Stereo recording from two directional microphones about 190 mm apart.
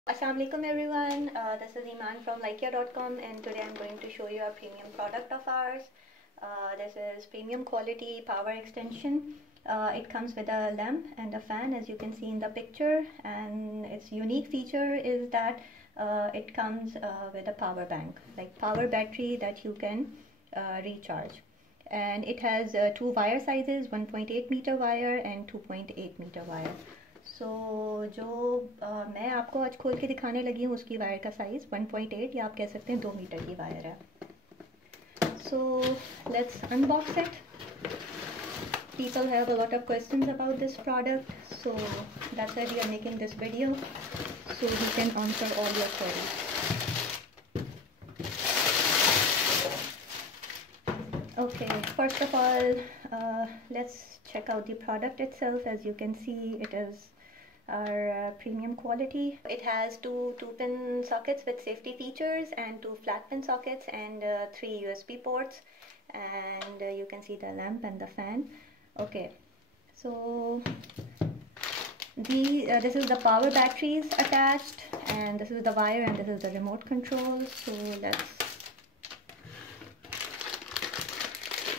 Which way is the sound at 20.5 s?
45° right (ahead or behind).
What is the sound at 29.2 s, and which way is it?
Speech, 45° right (ahead or behind).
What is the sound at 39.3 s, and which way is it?
Speech, 55° right (ahead or behind).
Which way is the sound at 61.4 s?
50° right (ahead or behind).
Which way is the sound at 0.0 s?
50° right (ahead or behind).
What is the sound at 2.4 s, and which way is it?
A woman's voice, 45° right (ahead or behind).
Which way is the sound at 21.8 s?
45° right (ahead or behind).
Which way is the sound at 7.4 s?
45° right (ahead or behind).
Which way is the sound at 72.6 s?
50° right (ahead or behind).